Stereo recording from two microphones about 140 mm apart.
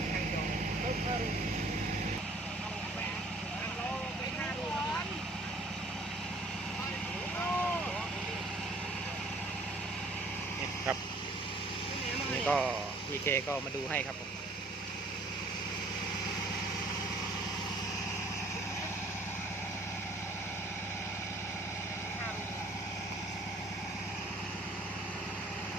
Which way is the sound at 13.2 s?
15° left (ahead or behind).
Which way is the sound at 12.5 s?
10° right (ahead or behind).